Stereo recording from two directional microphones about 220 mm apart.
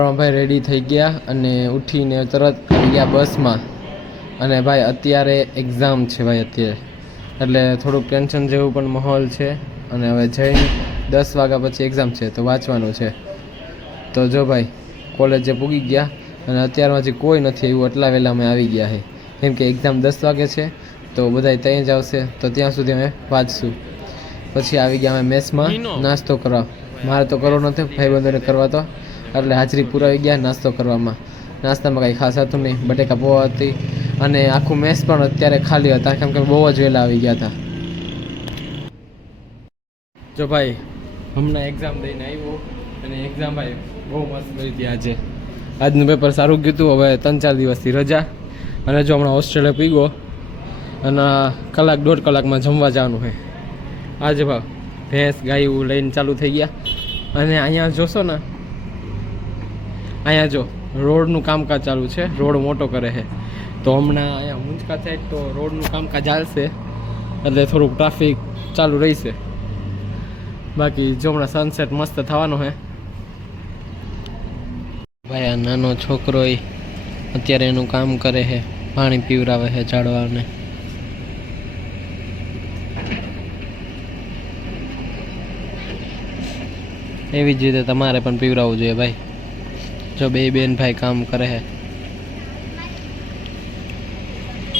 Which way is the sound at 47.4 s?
15° left (ahead or behind).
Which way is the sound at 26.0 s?
15° left (ahead or behind).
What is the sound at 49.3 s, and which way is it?
A man's voice, 25° left (ahead or behind).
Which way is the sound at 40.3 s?
10° left (ahead or behind).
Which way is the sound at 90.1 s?
5° right (ahead or behind).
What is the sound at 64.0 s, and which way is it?
Speech, 30° right (ahead or behind).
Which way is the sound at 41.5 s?
10° right (ahead or behind).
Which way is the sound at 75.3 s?
Centre (ahead or behind).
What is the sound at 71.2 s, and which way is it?
Speech, 10° left (ahead or behind).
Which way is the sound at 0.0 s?
20° left (ahead or behind).